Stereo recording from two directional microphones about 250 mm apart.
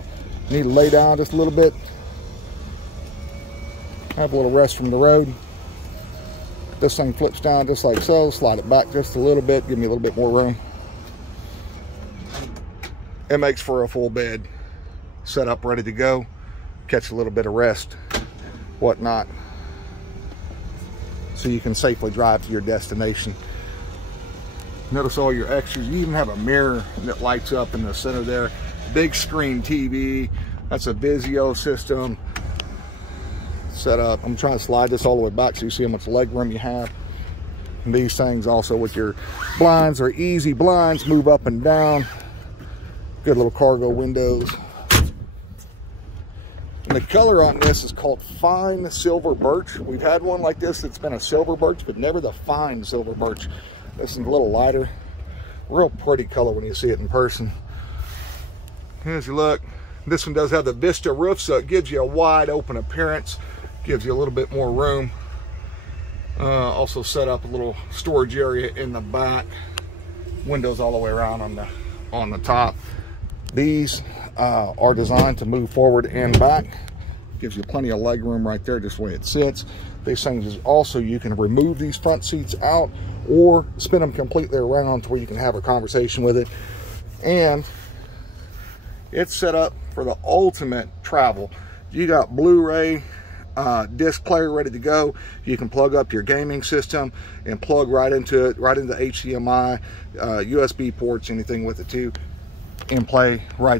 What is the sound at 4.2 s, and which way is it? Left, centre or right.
Speech, left.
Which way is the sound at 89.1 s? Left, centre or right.
Centre.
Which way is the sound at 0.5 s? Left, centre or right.
Left.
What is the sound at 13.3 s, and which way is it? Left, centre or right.
Speech, centre.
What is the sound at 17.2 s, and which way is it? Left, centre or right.
Speech, centre.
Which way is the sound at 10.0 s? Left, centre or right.
Left.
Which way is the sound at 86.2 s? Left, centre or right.
Left.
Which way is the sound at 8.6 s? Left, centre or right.
Left.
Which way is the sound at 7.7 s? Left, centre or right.
Left.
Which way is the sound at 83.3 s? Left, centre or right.
Left.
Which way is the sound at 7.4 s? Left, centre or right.
Left.